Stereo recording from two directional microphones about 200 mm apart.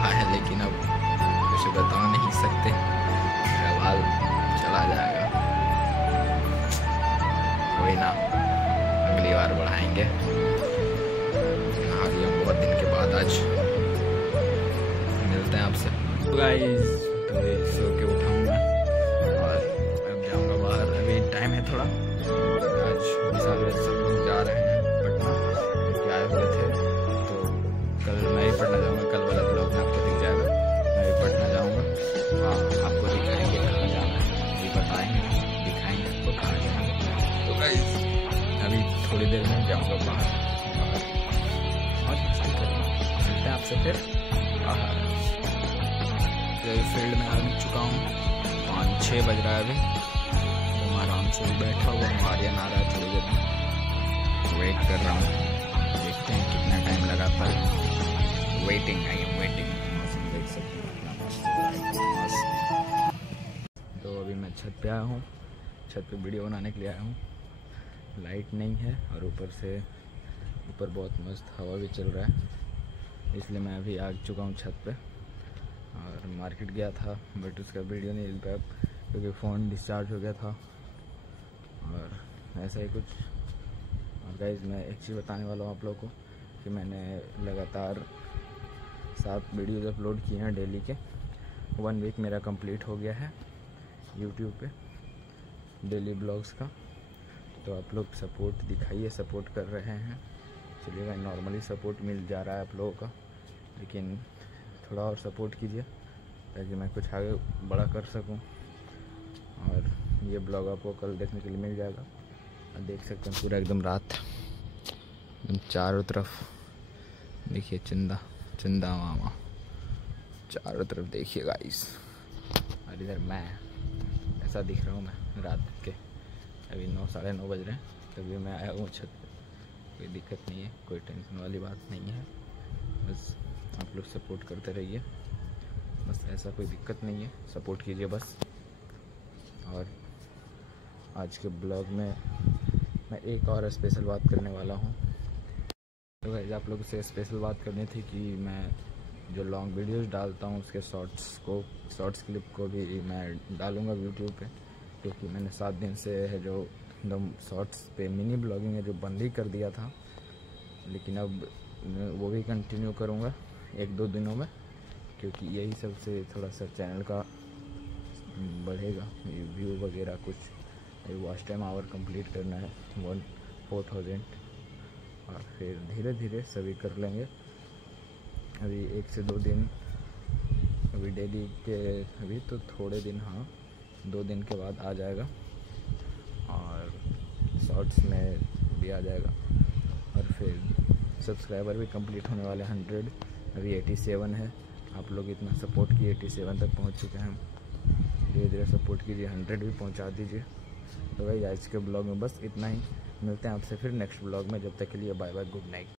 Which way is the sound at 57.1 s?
Centre (ahead or behind).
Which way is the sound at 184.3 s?
10° right (ahead or behind).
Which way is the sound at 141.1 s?
15° right (ahead or behind).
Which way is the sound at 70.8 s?
20° right (ahead or behind).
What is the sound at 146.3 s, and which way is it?
Speech, 5° right (ahead or behind).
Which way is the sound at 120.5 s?
5° left (ahead or behind).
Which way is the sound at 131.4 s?
10° right (ahead or behind).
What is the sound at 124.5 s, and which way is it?
Speech, 10° right (ahead or behind).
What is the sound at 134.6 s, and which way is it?
Speech, 5° right (ahead or behind).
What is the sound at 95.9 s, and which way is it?
Speech, 20° right (ahead or behind).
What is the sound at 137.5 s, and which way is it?
Speech, 5° right (ahead or behind).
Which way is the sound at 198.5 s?
10° right (ahead or behind).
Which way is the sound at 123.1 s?
5° right (ahead or behind).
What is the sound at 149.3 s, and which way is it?
Speech, 15° right (ahead or behind).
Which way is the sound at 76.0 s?
10° right (ahead or behind).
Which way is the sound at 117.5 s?
5° left (ahead or behind).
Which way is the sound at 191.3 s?
15° right (ahead or behind).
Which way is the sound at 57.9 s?
Centre (ahead or behind).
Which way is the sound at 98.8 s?
10° right (ahead or behind).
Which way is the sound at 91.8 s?
10° right (ahead or behind).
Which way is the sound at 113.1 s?
10° right (ahead or behind).